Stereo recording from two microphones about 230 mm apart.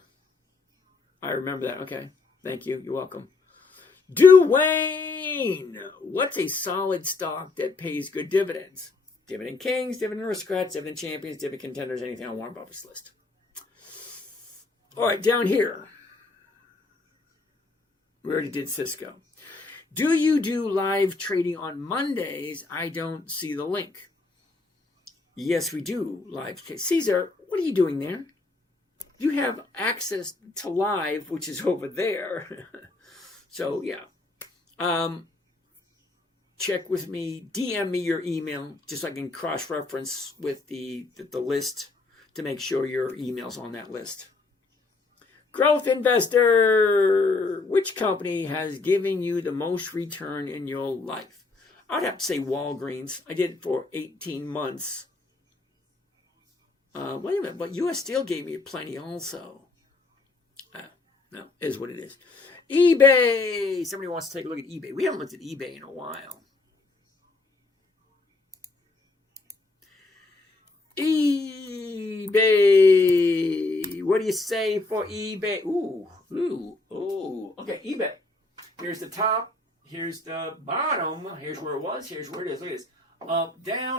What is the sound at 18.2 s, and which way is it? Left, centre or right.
Speech, left.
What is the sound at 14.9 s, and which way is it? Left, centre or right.
Speech, centre.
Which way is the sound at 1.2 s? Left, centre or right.
Centre.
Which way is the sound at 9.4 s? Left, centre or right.
Centre.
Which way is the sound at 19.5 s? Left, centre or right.
Centre.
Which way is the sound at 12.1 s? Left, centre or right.
Centre.